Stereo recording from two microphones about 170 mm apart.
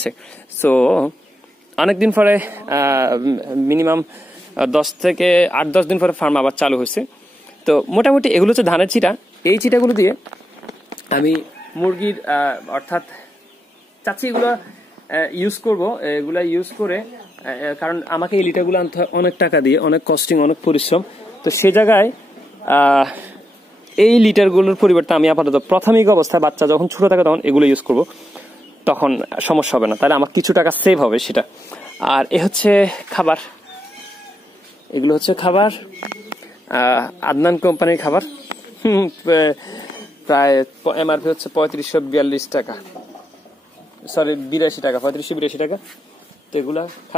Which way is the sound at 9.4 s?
15° left (ahead or behind).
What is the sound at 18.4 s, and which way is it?
Speech, 50° left (ahead or behind).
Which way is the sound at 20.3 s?
40° left (ahead or behind).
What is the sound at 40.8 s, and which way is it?
A man's voice, 35° left (ahead or behind).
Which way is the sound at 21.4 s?
15° left (ahead or behind).